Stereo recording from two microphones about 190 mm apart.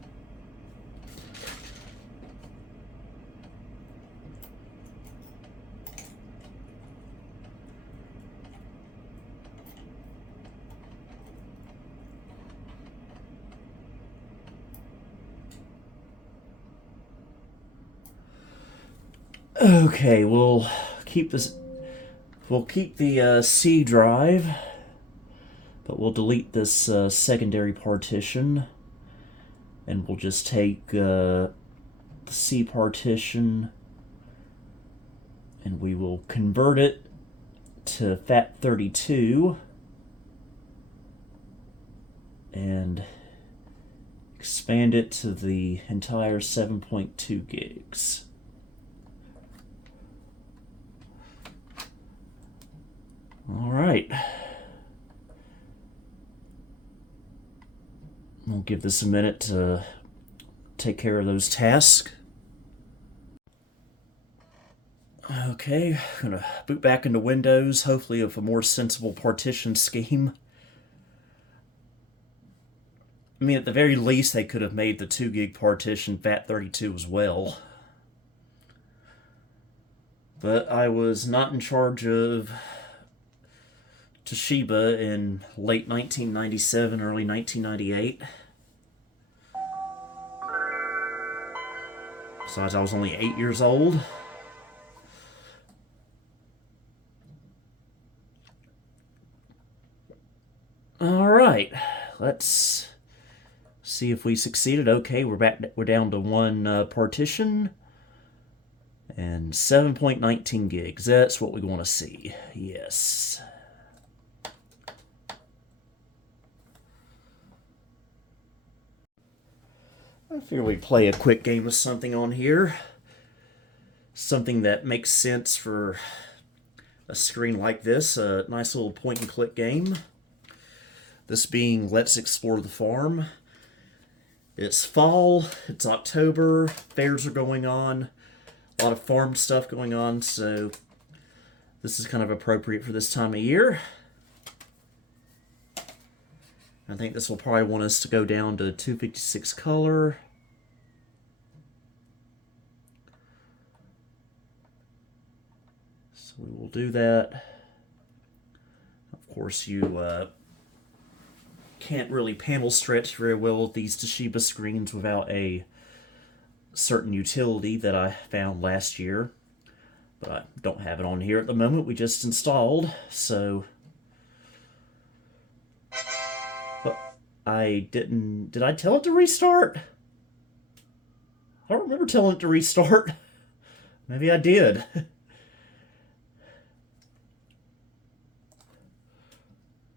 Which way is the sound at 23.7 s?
50° left (ahead or behind).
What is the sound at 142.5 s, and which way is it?
Speech, 65° left (ahead or behind).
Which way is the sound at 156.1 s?
55° left (ahead or behind).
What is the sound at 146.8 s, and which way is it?
Speech, 70° left (ahead or behind).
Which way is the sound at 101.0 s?
60° left (ahead or behind).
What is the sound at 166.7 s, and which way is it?
Speech, 55° left (ahead or behind).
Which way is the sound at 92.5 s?
70° left (ahead or behind).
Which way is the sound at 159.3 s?
60° left (ahead or behind).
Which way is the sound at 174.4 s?
50° left (ahead or behind).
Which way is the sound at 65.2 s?
50° left (ahead or behind).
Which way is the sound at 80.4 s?
65° left (ahead or behind).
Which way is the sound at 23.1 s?
65° left (ahead or behind).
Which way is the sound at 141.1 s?
65° left (ahead or behind).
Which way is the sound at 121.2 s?
70° left (ahead or behind).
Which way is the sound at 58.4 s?
45° left (ahead or behind).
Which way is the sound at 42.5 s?
40° left (ahead or behind).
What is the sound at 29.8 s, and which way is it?
Speech, 40° left (ahead or behind).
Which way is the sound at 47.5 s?
40° left (ahead or behind).